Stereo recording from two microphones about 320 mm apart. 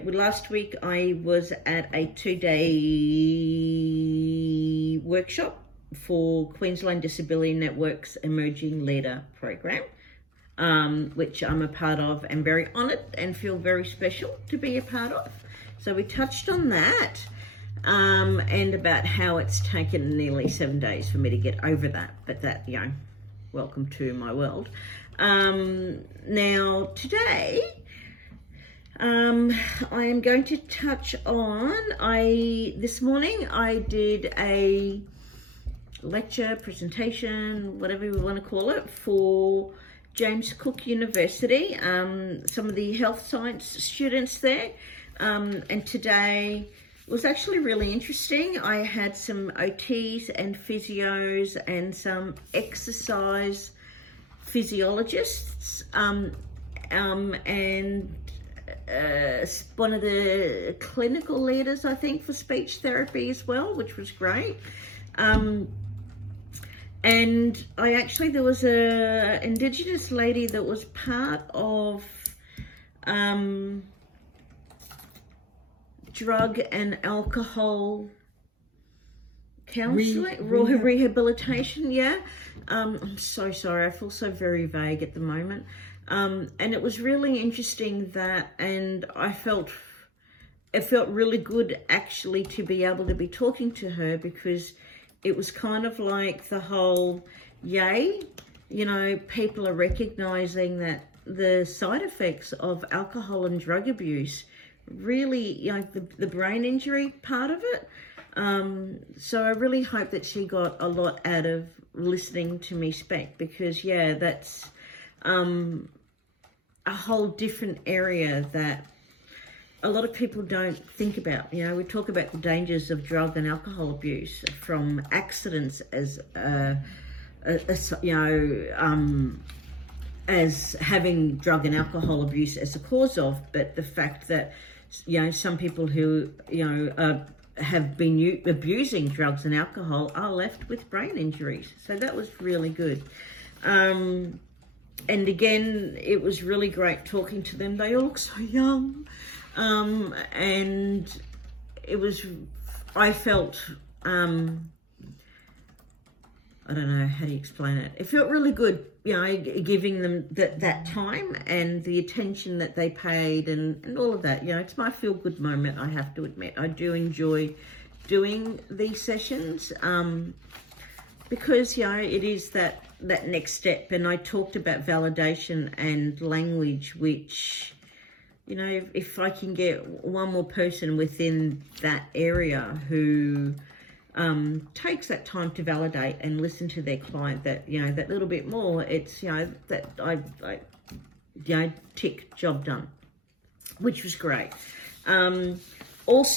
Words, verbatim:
Last week I was at a two-day workshop for Queensland Disability Network's Emerging Leader program, um, which I'm a part of and very honoured and feel very special to be a part of. So we touched on that um, and about how it's taken nearly seven days for me to get over that, but that, you know, welcome to my world. Um, now today, Um, I am going to touch on, I, this morning I did a lecture, presentation, whatever we want to call it, for James Cook University, um, some of the health science students there, um, and today was actually really interesting. I had some O Ts and physios and some exercise physiologists, um, um, and Uh, one of the clinical leaders, I think, for speech therapy as well, which was great. Um, and I actually, there was a Indigenous lady that was part of um, drug and alcohol counselling, Re- rehab. rehabilitation, yeah. Um, I'm so sorry, I feel so very vague at the moment. Um, and it was really interesting that, and I felt, it felt really good actually to be able to be talking to her, because it was kind of like the whole, yay, you know, people are recognizing that the side effects of alcohol and drug abuse really, you know, the, the brain injury part of it. Um, so I really hope that she got a lot out of listening to me speak, because yeah, that's, um, a whole different area that a lot of people don't think about. You know, we talk about the dangers of drug and alcohol abuse, from accidents as, uh, as you know, um, as having drug and alcohol abuse as a cause of, but the fact that, you know, some people who, you know, uh, have been u- abusing drugs and alcohol are left with brain injuries. So that was really good. Um, And again, it was really great talking to them. They all look so young. Um, and it was, I felt, um, I don't know, how do you explain it? It felt really good, you know, giving them that, that time and the attention that they paid and, and all of that. You know, it's my feel-good moment, I have to admit. I do enjoy doing these sessions. Um, Because, you know, it is that, that next step. And I talked about validation and language, which, you know, if, if I can get one more person within that area who um, takes that time to validate and listen to their client, that, you know, that little bit more, it's, you know, that I, I you know, tick, job done, which was great. Um, also,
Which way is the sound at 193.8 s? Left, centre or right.
Centre.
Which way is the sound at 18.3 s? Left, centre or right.
Centre.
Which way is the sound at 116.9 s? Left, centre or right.
Centre.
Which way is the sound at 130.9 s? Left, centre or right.
Centre.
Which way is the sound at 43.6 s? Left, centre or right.
Centre.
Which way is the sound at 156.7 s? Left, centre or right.
Centre.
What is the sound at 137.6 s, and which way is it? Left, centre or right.
Speech, centre.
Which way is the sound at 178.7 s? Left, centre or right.
Centre.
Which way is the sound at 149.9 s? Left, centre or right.
Centre.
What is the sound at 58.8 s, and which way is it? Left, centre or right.
Speech, centre.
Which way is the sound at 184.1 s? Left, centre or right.
Centre.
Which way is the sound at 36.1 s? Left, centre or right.
Centre.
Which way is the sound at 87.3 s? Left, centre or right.
Centre.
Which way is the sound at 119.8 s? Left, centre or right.
Centre.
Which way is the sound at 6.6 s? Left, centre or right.
Centre.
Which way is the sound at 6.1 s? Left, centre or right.
Left.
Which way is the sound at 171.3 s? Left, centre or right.
Centre.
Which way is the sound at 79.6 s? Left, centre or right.
Centre.